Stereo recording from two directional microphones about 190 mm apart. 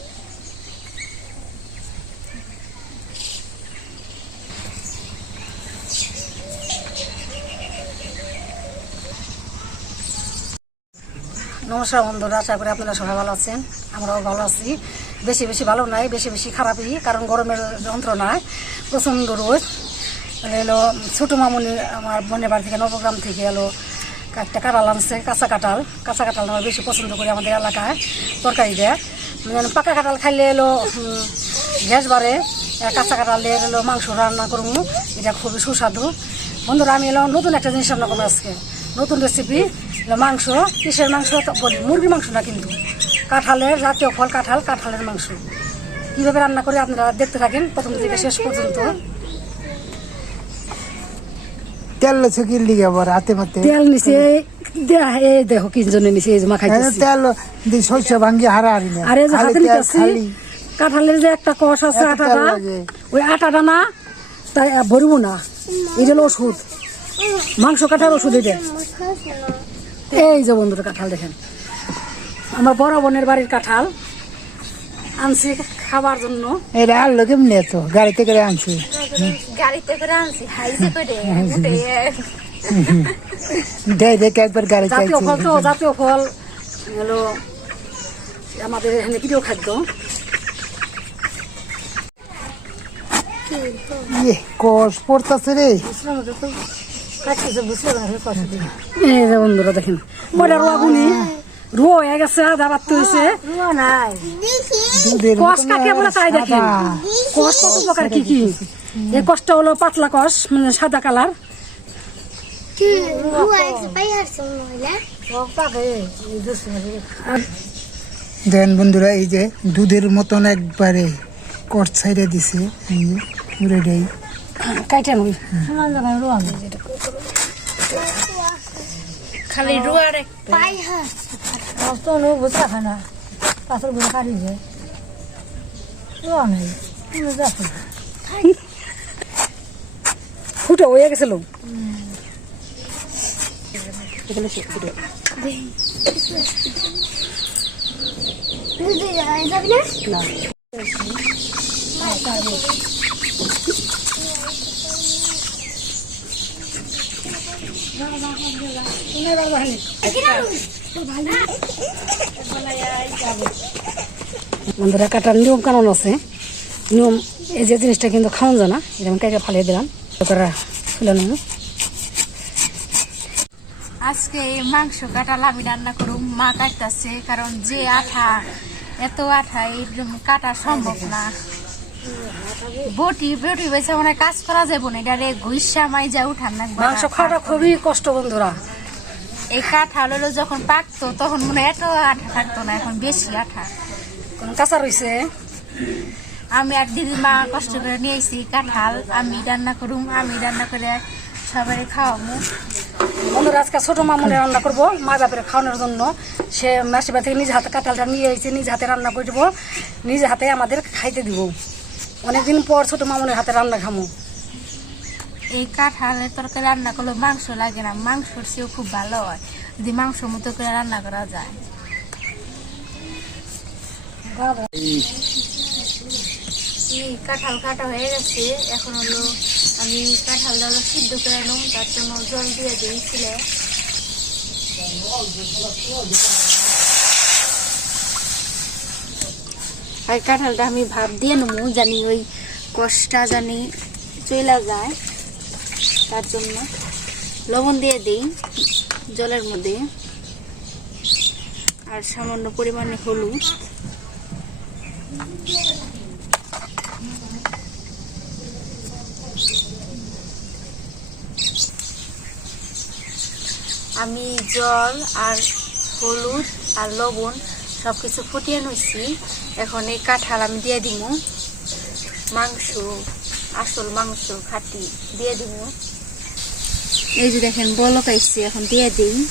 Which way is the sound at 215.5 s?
20° left (ahead or behind).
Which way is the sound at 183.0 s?
15° left (ahead or behind).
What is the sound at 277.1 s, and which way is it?
Speech, 50° left (ahead or behind).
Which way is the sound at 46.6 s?
Centre (ahead or behind).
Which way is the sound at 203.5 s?
Centre (ahead or behind).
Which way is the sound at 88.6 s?
Centre (ahead or behind).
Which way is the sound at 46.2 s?
Centre (ahead or behind).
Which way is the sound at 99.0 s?
10° left (ahead or behind).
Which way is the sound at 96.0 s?
15° right (ahead or behind).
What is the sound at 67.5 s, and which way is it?
A man's voice, 10° left (ahead or behind).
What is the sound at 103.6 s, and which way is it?
Speech, 15° right (ahead or behind).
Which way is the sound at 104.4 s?
60° right (ahead or behind).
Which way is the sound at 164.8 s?
5° right (ahead or behind).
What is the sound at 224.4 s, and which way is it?
Speech, 25° right (ahead or behind).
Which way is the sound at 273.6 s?
10° left (ahead or behind).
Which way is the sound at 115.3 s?
20° right (ahead or behind).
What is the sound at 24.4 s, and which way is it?
Speech, 5° left (ahead or behind).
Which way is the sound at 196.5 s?
15° left (ahead or behind).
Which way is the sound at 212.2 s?
Centre (ahead or behind).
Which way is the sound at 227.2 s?
15° left (ahead or behind).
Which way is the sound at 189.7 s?
15° left (ahead or behind).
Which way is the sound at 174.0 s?
20° left (ahead or behind).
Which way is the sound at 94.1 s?
10° left (ahead or behind).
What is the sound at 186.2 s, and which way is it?
Speech, 20° left (ahead or behind).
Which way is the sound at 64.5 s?
20° left (ahead or behind).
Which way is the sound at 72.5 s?
10° left (ahead or behind).